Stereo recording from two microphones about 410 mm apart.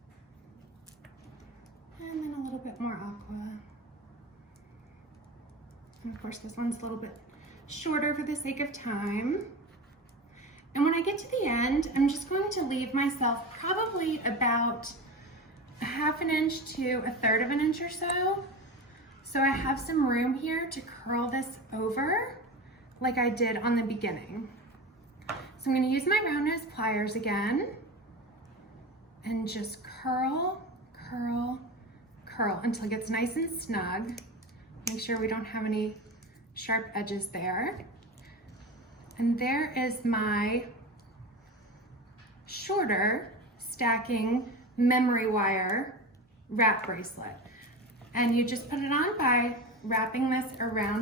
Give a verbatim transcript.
And then a little bit more aqua. And of course this one's a little bit shorter for the sake of time. And when I get to the end, I'm just going to leave myself probably about a half an inch to a third of an inch or so. So I have some room here to curl this over like I did on the beginning. So I'm going to use my round nose pliers again and just curl, curl, curl until it gets nice and snug. Make sure we don't have any sharp edges there. And there is my shorter stacking memory wire wrap bracelet. And you just put it on by wrapping this around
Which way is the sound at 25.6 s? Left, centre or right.
Left.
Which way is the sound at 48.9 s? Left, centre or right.
Left.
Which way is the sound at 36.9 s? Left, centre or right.
Left.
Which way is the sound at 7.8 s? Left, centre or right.
Centre.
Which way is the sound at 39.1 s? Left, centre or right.
Left.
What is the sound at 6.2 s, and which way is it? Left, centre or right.
A woman's voice, centre.